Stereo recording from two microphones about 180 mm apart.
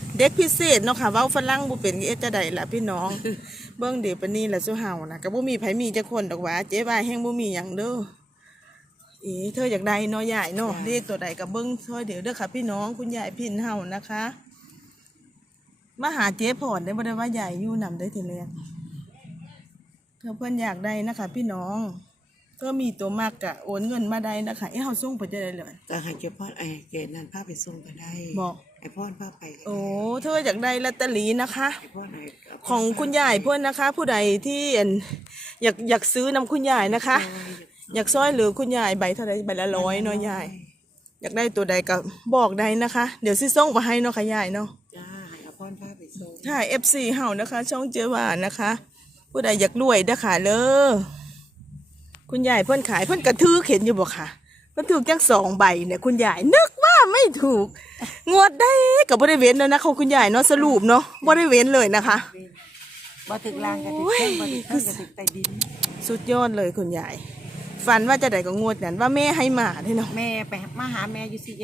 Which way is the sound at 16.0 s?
Centre (ahead or behind).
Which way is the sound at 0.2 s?
Centre (ahead or behind).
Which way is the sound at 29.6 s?
Centre (ahead or behind).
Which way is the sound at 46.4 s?
Centre (ahead or behind).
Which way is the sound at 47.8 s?
Centre (ahead or behind).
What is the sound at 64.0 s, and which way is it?
Speech, 5° right (ahead or behind).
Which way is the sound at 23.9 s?
5° right (ahead or behind).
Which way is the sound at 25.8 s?
45° left (ahead or behind).